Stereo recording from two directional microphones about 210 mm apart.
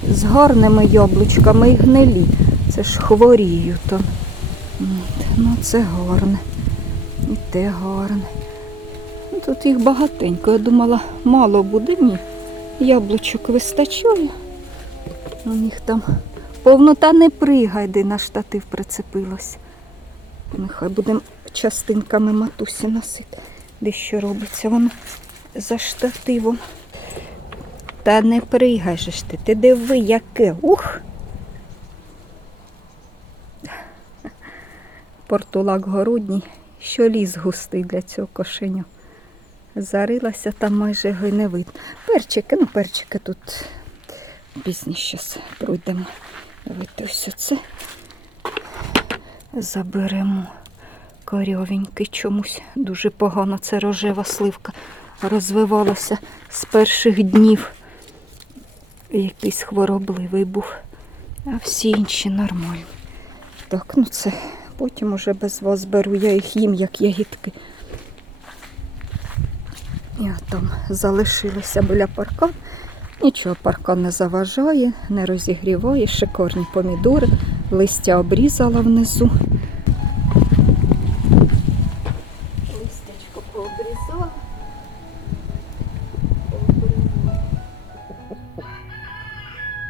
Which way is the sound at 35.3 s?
10° right (ahead or behind).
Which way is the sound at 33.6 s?
10° right (ahead or behind).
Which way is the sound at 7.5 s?
15° right (ahead or behind).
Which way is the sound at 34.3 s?
10° right (ahead or behind).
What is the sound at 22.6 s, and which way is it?
Speech, 20° right (ahead or behind).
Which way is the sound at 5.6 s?
15° right (ahead or behind).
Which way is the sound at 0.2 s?
15° right (ahead or behind).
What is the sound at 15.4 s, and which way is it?
Speech, 20° right (ahead or behind).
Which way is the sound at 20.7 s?
20° right (ahead or behind).